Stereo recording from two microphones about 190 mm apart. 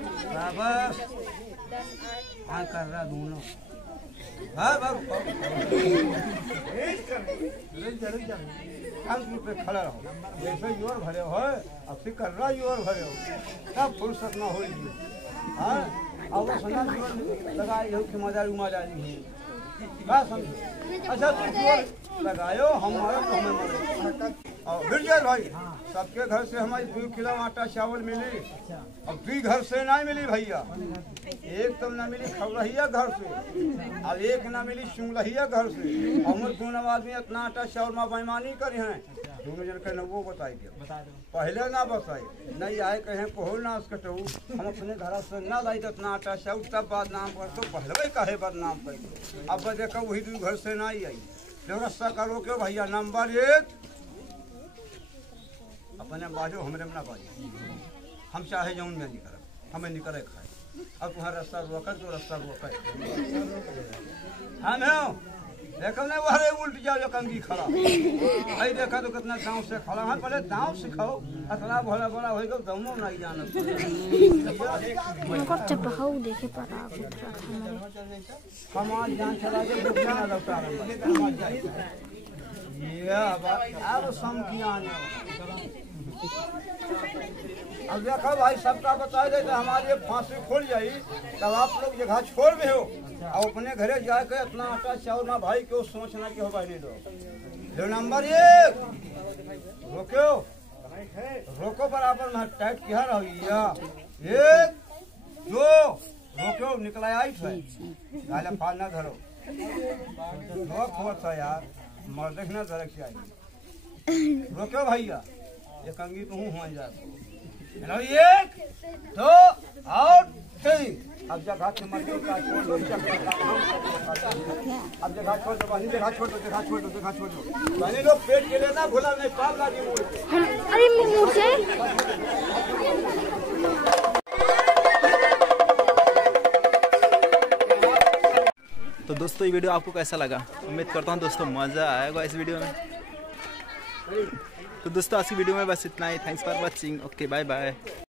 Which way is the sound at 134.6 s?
Centre (ahead or behind).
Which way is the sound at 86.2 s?
30° right (ahead or behind).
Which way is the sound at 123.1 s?
40° right (ahead or behind).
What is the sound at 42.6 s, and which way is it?
Speech, 5° left (ahead or behind).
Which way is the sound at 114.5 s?
Centre (ahead or behind).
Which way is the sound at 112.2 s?
Centre (ahead or behind).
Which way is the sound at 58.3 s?
Centre (ahead or behind).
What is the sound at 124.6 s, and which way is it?
Speech, 25° right (ahead or behind).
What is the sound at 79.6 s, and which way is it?
Speech, 60° right (ahead or behind).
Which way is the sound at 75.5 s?
5° right (ahead or behind).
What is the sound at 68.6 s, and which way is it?
A man's voice, centre (ahead or behind).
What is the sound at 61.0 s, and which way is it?
A man's voice, 5° left (ahead or behind).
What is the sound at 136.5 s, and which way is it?
Music, 70° right (ahead or behind).